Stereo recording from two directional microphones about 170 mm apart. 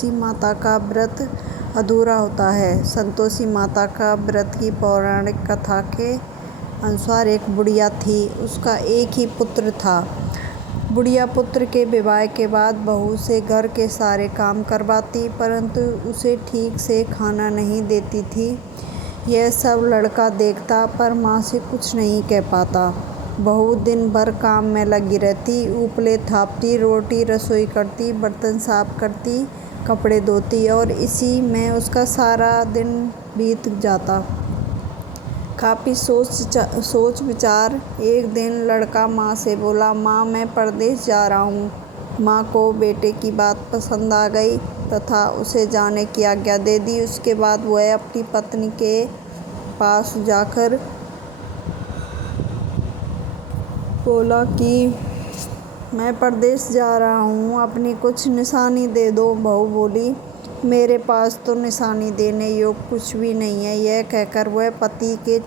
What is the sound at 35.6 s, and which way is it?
A woman's voice, 70° right (ahead or behind).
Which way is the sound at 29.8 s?
75° right (ahead or behind).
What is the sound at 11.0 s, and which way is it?
A woman's voice, 70° right (ahead or behind).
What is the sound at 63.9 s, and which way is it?
Speech, 60° right (ahead or behind).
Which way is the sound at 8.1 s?
90° right.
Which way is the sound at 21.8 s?
70° right (ahead or behind).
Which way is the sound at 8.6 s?
75° right (ahead or behind).